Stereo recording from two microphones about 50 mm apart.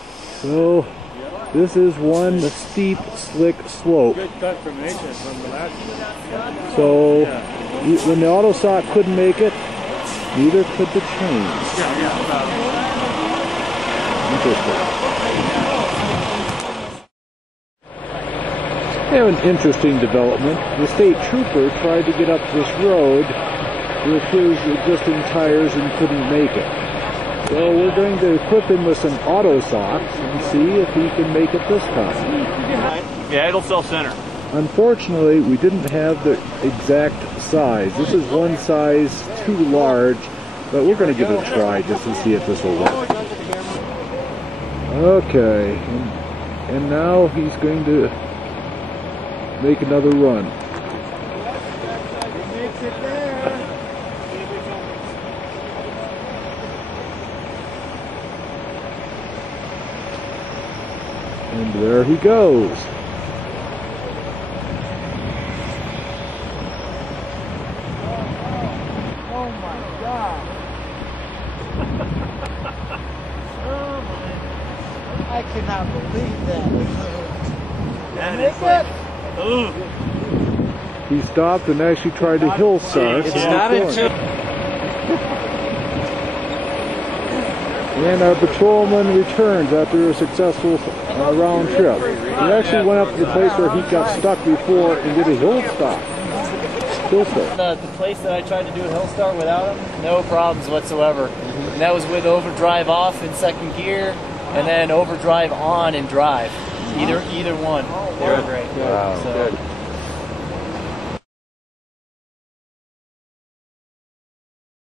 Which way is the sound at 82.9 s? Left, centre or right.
Centre.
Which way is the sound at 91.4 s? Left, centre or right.
Right.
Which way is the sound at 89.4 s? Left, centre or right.
Right.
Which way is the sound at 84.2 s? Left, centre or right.
Left.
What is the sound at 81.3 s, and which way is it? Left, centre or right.
Speech, right.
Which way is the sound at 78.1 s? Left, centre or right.
Right.